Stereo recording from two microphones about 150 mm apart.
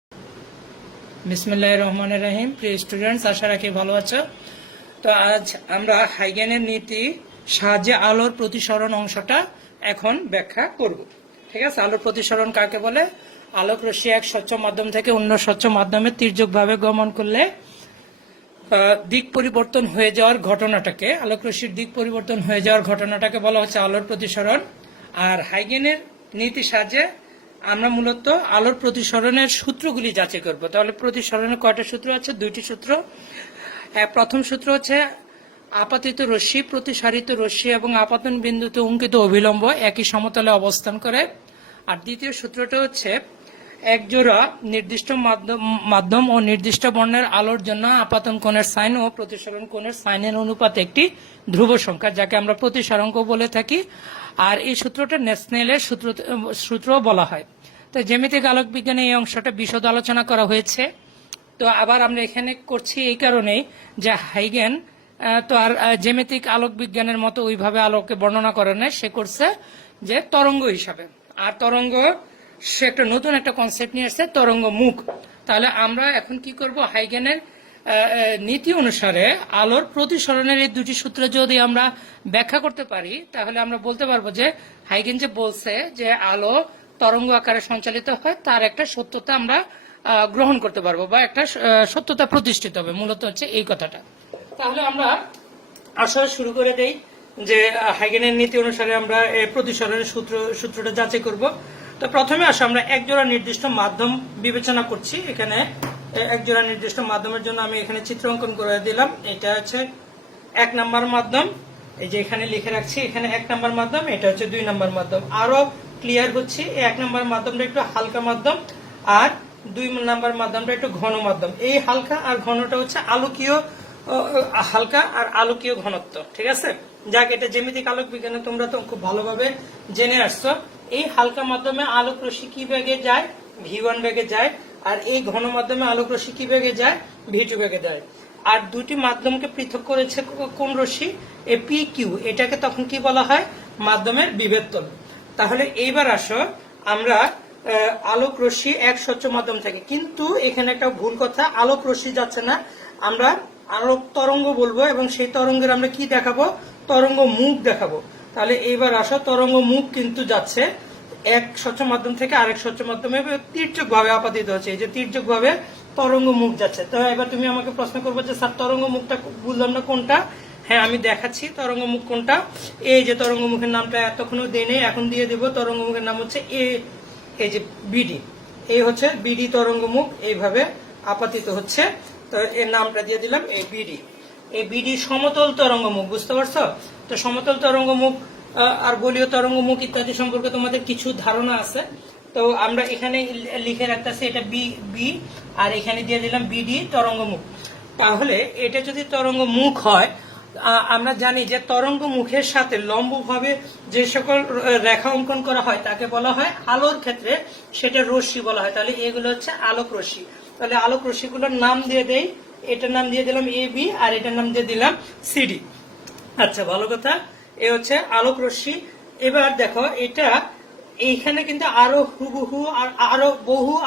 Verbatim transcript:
বিসমিল্লাহির রহমানির রহিম। প্রিয় স্টুডেন্টস, আশা রাখি ভালো আছো। তো আজ আমরা হাইগেনের নীতি সাহায্যে আলোর প্রতিসরণ অংশটা এখন ব্যাখ্যা করব। ঠিক আছে, আলোর প্রতিসরণ কাকে বলে? আলোক রশ্মি এক স্বচ্ছ মাধ্যম থেকে অন্য স্বচ্ছ মাধ্যমে তির্যকভাবে গমন করলে দিক পরিবর্তন হয়ে যাওয়ার ঘটনাটাকে, আলোক রশ্মির দিক পরিবর্তন হয়ে যাওয়ার ঘটনাটাকে বলা হচ্ছে আলোর প্রতিসরণ। আর হাইগেনের নীতি সাহায্যে আমরা মূলত আলোর প্রতিসরণের সূত্রগুলি যাচাই করব। তাহলে প্রতিসরণের কয়টা সূত্র আছে? দুইটি সূত্র। প্রথম সূত্র হচ্ছে আপাতিত রশ্মি, প্রতিসারিত রশ্মি এবং আপাতন বিন্দুতে অঙ্কিত অভিলম্ব একই সমতলে অবস্থান করে। আর দ্বিতীয় সূত্রটা হচ্ছে এক জোড়া নির্দিষ্ট মাধ্যম ও নির্দিষ্ট বর্ণের আলোর জন্য আপাতন কোণের সাইন ও প্রতিসরণ কোণের সাইনের অনুপাতে একটি ধ্রুব সংখ্যা, যাকে আমরা প্রতিসারাঙ্ক বলে থাকি। আর এই সূত্রটা নেসনেলের সূত্র সূত্র বলা হয়। তো জ্যামিতিক আলোক বিজ্ঞানে এই অংশটা বিশদ আলোচনা করা হয়েছে। তো আবার আমরা এখানে করছি এই কারণেই যে হাইগেন তো আর জ্যামিতিক আলোক বিজ্ঞানের মতো ওইভাবে আলোকে বর্ণনা করে না, সে করছে যে তরঙ্গ হিসাবে। আর তরঙ্গ সে একটা নতুন একটা কনসেপ্ট নিয়ে আসছে, তরঙ্গ মুখ। তাহলে আমরা এখন কি করব? হাইগেনের নীতি অনুসারে আলোর প্রতিসরণের এই দুটি সূত্র যদি আমরা ব্যাখ্যা করতে পারি, তাহলে আমরা বলতে পারবো যে হাইগেন যে বলছে যে আলো তরঙ্গ আকারে সঞ্চালিত হয়, তার একটা সত্যতা আমরা গ্রহণ করতে পারবো বা একটা সত্যতা প্রতিষ্ঠিত হবে। মূলত হচ্ছে এই কথাটা। তাহলে আমরা আসলে শুরু করে দেই যে হাইগেনের নীতি অনুসারে আমরা প্রতিসরণের সূত্র সূত্রটা যাচাই করব। তো প্রথমে আসো আমরা একজোড়া নির্দিষ্ট মাধ্যম বিবেচনা করছি। এখানে একজোড়া নির্দিষ্ট মাধ্যমের জন্য আমি এখানে চিত্র অঙ্কন করে দিলাম। এটা হচ্ছে এক নাম্বার মাধ্যম, এই যে এখানে লিখে রাখছি, এখানে এক নাম্বার মাধ্যম, এটা হচ্ছে দুই নাম্বার মাধ্যম। আরো ক্লিয়ার হচ্ছে, এক নাম্বার মাধ্যমটা একটু হালকা মাধ্যম আর দুই নাম্বার মাধ্যমটা একটু ঘন মাধ্যম। এই হালকা আর ঘনটা হচ্ছে আলোকীয় হালকা আর আলোকীয় ঘনত্ব। ঠিক আছে, যাক এটা জ্যামিতিক আলোক বিজ্ঞানে তোমরা তো খুব ভালোভাবে জেনে আসছো। এই হালকা মাধ্যমে আলোক রশ্মি কি বেগে যায়? ভি ওয়ান বেগে যায়। আর এই ঘন মাধ্যমে আলোক রশ্মি কি বেগে যায়? ভি টু বেগে যায়। আর দুটি মাধ্যমকে পৃথক করেছে কোন রশ্মি? A P Q. এটাকে তখন কি বলা হয়? মাধ্যমের বিভেদতল। তাহলে এইবার আসো আমরা আলোক রশ্মি এক স্বচ্ছ মাধ্যম থেকে, কিন্তু এখানে একটা ভুল কথা, আলোক রশ্মি যাচ্ছে না, আমরা আলোক তরঙ্গ বলবো এবং সেই তরঙ্গের আমরা কি দেখাবো? তরঙ্গ মুখ দেখাবো। তাহলে এইবার আসো তরঙ্গ মুখ কিন্তু যাচ্ছে এক স্বচ্ছ মাধ্যম থেকে আরেক স্বচ্ছ মাধ্যমে তির্যক ভাবে আপাতিত হচ্ছে। এই যে তির্যক ভাবে তরঙ্গ মুখ যাচ্ছে। তো এবার তুমি আমাকে প্রশ্ন করবে যে স্যার তরঙ্গ মুখটা বুঝলাম না কোনটা? হ্যাঁ, আমি দেখাচ্ছি তরঙ্গ মুখ কোনটা। এই যে তরঙ্গ মুখের নামটা এতক্ষণও দিয়ে নেই, এখন দিয়ে দেবো। তরঙ্গ মুখের নাম হচ্ছে এ, এই যে বিডি। এই হচ্ছে বিডি তরঙ্গ মুখ, এইভাবে আপাতিত হচ্ছে। তো এর নামটা দিয়ে দিলাম এই বিডি। এই বিডি সমতল তরঙ্গ মুখ, বুঝতে পারছো? তো সমতল তরঙ্গ মুখ আর গোলীয় তরঙ্গ মুখ ইত্যাদি সম্পর্কে তোমাদের কিছু ধারণা আছে। তো আমরা এখানে লিখে রাখতেছি এটা বি বি আর এখানে দিয়ে দিলাম বিডি তরঙ্গ মুখ। তাহলে এটা যদি তরঙ্গ মুখ হয়, আমরা জানি যে তরঙ্গ মুখের সাথে লম্বভাবে যে সকল রেখা অঙ্কন করা হয় তাকে বলা হয় আলোর ক্ষেত্রে সেটা রশ্মি বলা হয়। তাহলে এগুলো হচ্ছে আলোক রশ্মি। তাহলে আলোক রশ্মিগুলোর নাম দিয়ে দেই, এটার নাম দিয়ে দিলাম এ বি আর এটার নাম দিয়ে দিলাম সিডি। আচ্ছা, ভালো কথা। এ হচ্ছে আলোক রশ্মি। এবার দেখো এটা এইখানে কিন্তু আরো হুবহু আর আরো বহু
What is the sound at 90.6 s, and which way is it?
Speech, 90° right.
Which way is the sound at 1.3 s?
70° right (ahead or behind).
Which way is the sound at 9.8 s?
90° right.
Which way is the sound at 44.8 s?
70° right (ahead or behind).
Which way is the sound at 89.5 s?
85° right.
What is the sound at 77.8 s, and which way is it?
Speech, 70° right (ahead or behind).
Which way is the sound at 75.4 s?
90° right.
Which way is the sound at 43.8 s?
75° right (ahead or behind).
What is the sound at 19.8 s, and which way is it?
Speech, 60° right (ahead or behind).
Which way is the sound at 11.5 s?
90° right.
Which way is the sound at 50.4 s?
50° right (ahead or behind).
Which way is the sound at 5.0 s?
85° right.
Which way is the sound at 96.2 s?
50° left (ahead or behind).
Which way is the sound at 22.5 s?
75° right (ahead or behind).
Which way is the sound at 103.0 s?
10° left (ahead or behind).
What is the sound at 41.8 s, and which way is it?
Speech, 90° right.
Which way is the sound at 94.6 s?
35° right (ahead or behind).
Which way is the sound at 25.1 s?
85° right.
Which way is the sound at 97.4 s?
Centre (ahead or behind).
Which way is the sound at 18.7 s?
90° right.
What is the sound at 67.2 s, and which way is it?
A woman's voice, 65° right (ahead or behind).